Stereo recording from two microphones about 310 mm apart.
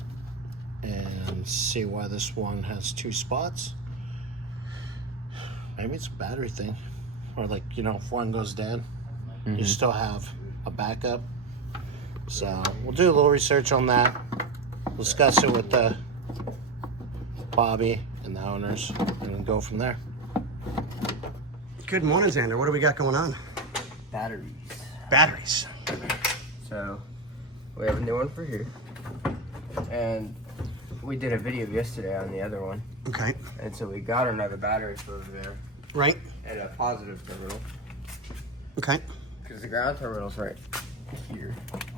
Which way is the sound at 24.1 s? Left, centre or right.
Centre.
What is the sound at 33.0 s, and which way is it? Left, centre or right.
Speech, centre.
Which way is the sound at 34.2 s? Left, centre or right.
Right.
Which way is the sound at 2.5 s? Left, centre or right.
Right.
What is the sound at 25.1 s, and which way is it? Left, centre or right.
Speech, centre.